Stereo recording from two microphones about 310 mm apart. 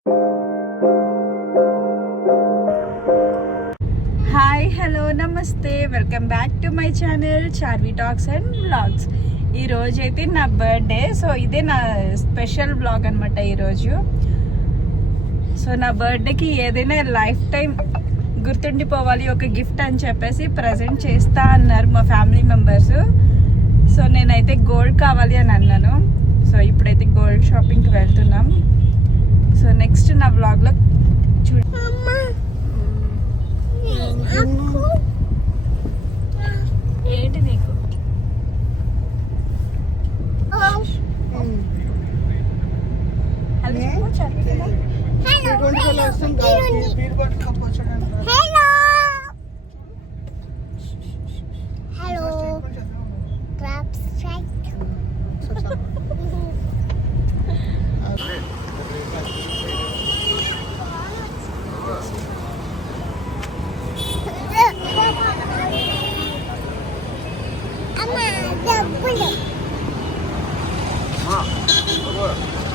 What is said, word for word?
Hi hello నమస్తే, welcome back to my channel Charvi talks and vlogs. ఈరోజు అయితే నా బర్త్డే, సో ఇదే నా స్పెషల్ వ్లాగ్ అనమాట ఈరోజు. సో నా బర్త్డేకి ఏదైనా లైఫ్ టైం గుర్తుండిపోవాలి ఒక గిఫ్ట్ అని చెప్పేసి ప్రజెంట్ చేస్తా అన్నారు మా ఫ్యామిలీ మెంబర్స్. సో నేనైతే గోల్డ్ కావాలి అని అన్నాను. సో ఇప్పుడైతే గోల్డ్ షాపింగ్కి వెళ్తున్నాం. సో నెక్స్ట్ నా వ్లాగ్లో చూడ ఏంటి నీకు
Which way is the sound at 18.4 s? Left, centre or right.
Centre.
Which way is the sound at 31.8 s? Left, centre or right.
Centre.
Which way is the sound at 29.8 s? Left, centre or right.
Centre.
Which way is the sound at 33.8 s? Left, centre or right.
Centre.